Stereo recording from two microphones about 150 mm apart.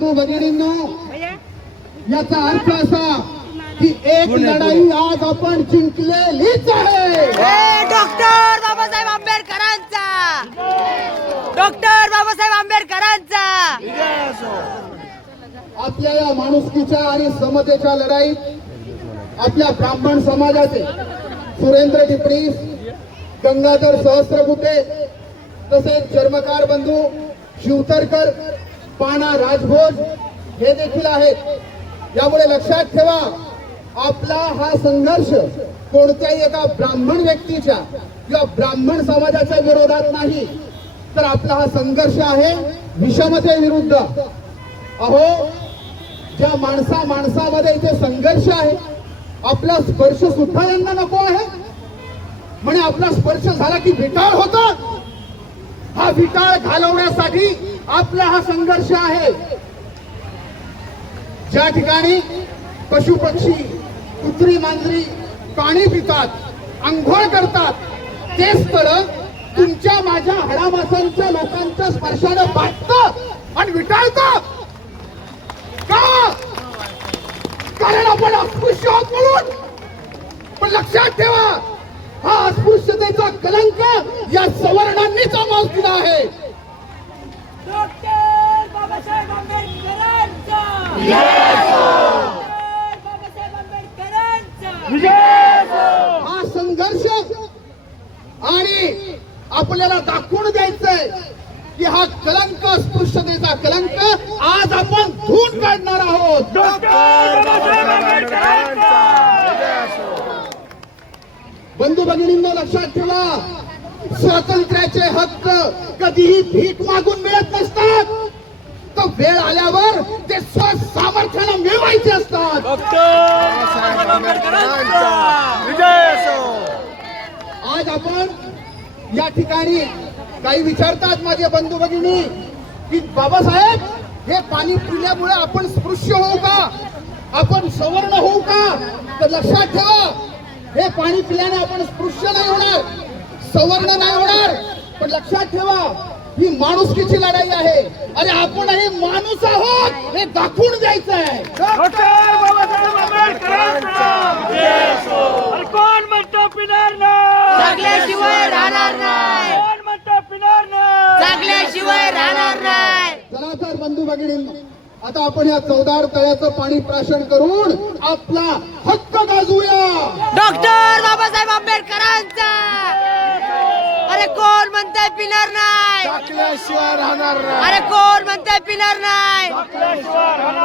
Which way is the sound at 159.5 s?
40° left (ahead or behind).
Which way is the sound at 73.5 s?
20° right (ahead or behind).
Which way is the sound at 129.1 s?
15° right (ahead or behind).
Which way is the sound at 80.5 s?
25° right (ahead or behind).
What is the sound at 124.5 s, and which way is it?
Speech, 30° right (ahead or behind).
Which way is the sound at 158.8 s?
30° right (ahead or behind).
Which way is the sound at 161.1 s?
Centre (ahead or behind).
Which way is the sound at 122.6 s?
40° right (ahead or behind).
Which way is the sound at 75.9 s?
20° right (ahead or behind).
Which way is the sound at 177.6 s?
5° right (ahead or behind).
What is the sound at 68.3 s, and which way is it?
A man's voice, 25° right (ahead or behind).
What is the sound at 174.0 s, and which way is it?
Speech, centre (ahead or behind).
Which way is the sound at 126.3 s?
25° right (ahead or behind).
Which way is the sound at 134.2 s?
25° right (ahead or behind).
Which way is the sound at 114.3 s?
20° right (ahead or behind).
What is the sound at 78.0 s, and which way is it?
A man's voice, 20° right (ahead or behind).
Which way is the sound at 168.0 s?
25° right (ahead or behind).